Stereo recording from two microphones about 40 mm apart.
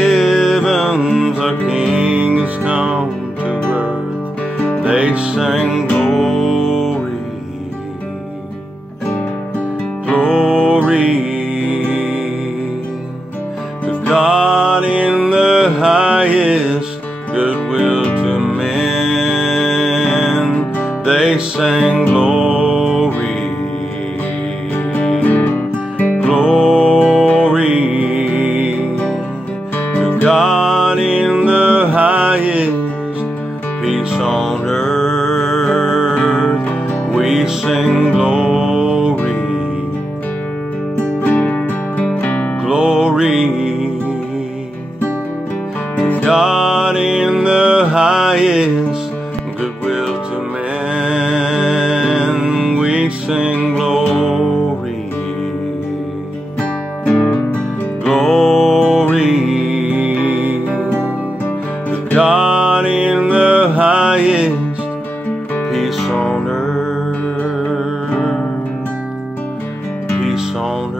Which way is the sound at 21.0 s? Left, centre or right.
Centre.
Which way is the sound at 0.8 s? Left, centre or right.
Centre.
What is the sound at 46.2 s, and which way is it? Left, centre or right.
Music, centre.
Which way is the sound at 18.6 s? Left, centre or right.
Centre.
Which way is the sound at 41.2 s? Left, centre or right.
Left.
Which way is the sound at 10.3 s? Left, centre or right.
Right.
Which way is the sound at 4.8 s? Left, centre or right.
Right.